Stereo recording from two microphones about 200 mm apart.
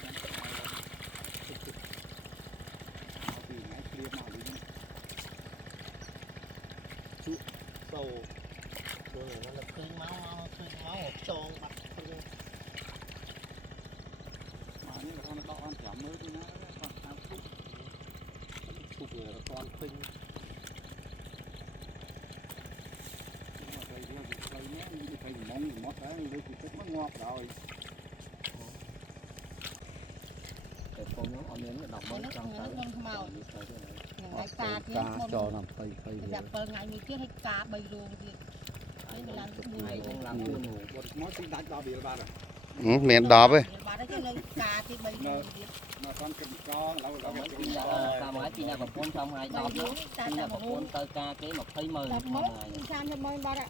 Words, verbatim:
chú sầu rồi nó là khơi máu khơi máu tròn mặt màนี่là con nó to ăn thẻm mới đi nó còn ăn phúc phúc rồi nó toàn khinh nhưng mà đây là việc cây nó như cây mông thì mót đấy đây thì rất ngọt rồi cái con nó ăn miếng đọc mới trong tới ngày cá cho làm cây cây dẹp bờ ngày mới tiết hay cá bay luôn thì đấy mình làm cái mùi này không làm mùi một món sinh đánh bao bì là ba rồi ừ miền đỏ ấy ba đấy cái cá thì bay luôn mà con cái cho lâu lâu mới chỉ là sao mới chỉ là một con trong hai đỏ nữa chỉ là một con tơ cá cái một thấy mời một ngày sao cho mời ba ạ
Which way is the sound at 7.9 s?
40° right (ahead or behind).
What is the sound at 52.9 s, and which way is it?
Speech, 35° right (ahead or behind).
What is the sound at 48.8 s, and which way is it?
Speech, 5° right (ahead or behind).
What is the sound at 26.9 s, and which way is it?
Speech, 40° right (ahead or behind).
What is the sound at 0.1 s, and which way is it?
Vehicle, 5° right (ahead or behind).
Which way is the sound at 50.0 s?
35° right (ahead or behind).